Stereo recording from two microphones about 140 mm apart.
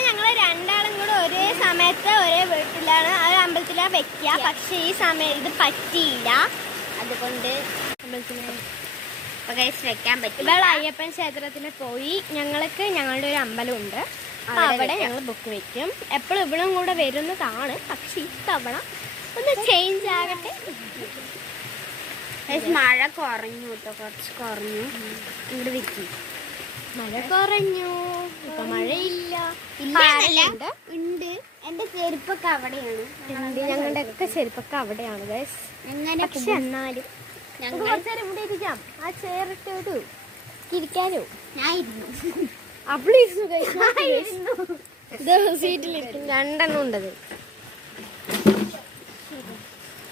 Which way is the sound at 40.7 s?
30° right (ahead or behind).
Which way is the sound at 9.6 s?
10° right (ahead or behind).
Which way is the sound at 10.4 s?
10° left (ahead or behind).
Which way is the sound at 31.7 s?
30° right (ahead or behind).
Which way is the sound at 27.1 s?
30° left (ahead or behind).